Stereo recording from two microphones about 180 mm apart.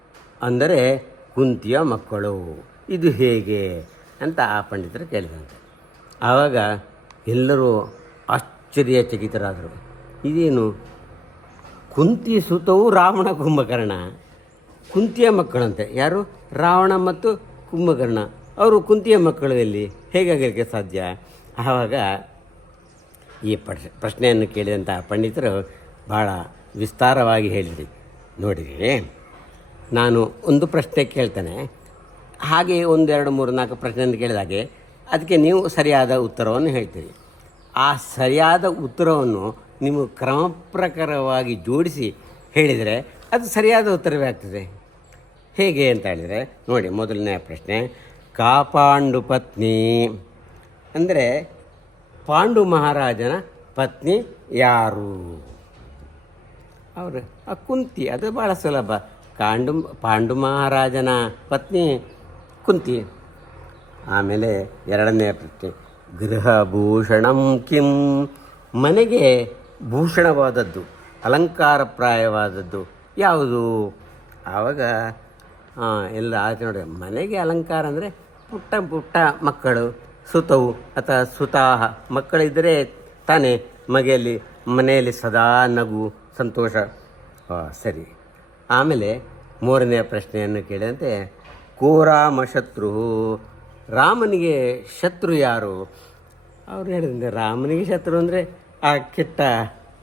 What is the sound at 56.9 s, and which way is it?
A man's voice, 10° right (ahead or behind).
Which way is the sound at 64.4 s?
15° left (ahead or behind).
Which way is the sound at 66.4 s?
15° right (ahead or behind).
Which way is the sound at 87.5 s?
15° right (ahead or behind).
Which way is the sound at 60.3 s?
5° right (ahead or behind).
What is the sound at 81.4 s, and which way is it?
A man's voice, 5° left (ahead or behind).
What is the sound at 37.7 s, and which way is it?
A man's voice, 15° right (ahead or behind).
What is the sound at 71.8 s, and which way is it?
A man's voice, 20° left (ahead or behind).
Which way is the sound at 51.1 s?
Centre (ahead or behind).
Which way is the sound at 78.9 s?
10° right (ahead or behind).